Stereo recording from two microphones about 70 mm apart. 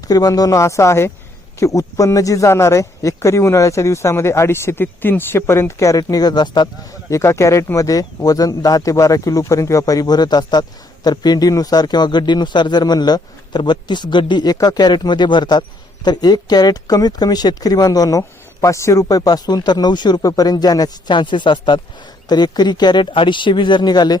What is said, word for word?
शेतकरी बांधवांनो असं आहे की उत्पन्न जे जाणार आहे एकरी उन्हाळ्याच्या दिवसामध्ये अडीचशे ते तीनशे पर्यंत कॅरेट निघत असतात। एका कॅरेटमध्ये वजन दहा ते बारा किलो पर्यंत व्यापारी भरत असतात। तर पेंडीनुसार किंवा गड्डीनुसार जर म्हणलं तर बत्तीस गड्डी एका कॅरेटमध्ये भरतात। तर एक कॅरेट कमीत कमी शेतकरी बांधवांनो पाचशे रुपये पासून तर नऊशे रुपये पर्यंत जाण्याचे चान्सेस असतात। तर एकरी कॅरेट अडीचशे बी जर निघाले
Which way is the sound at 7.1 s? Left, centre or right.
Left.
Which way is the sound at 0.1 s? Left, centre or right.
Left.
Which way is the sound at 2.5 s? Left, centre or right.
Left.